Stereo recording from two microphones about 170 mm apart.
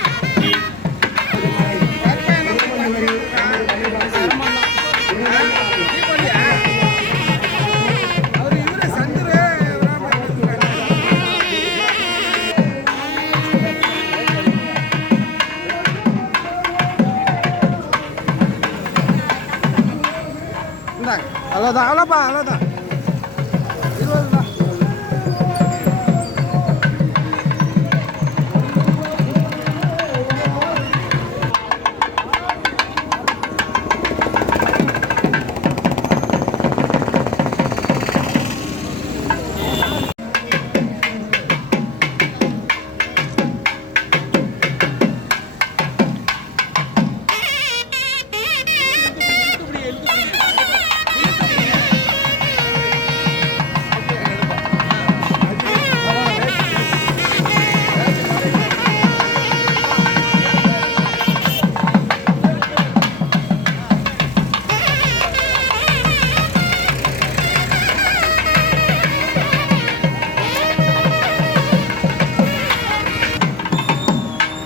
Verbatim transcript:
அவ்வளோதான் அவ்வளோப்பா அவ்வளோதான் இருபது தான்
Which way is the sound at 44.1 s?
40° right (ahead or behind).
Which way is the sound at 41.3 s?
45° right (ahead or behind).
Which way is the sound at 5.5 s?
65° right (ahead or behind).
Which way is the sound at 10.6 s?
55° right (ahead or behind).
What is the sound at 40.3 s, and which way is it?
Music, 80° right.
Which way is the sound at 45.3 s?
75° right (ahead or behind).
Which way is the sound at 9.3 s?
85° left.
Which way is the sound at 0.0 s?
75° right (ahead or behind).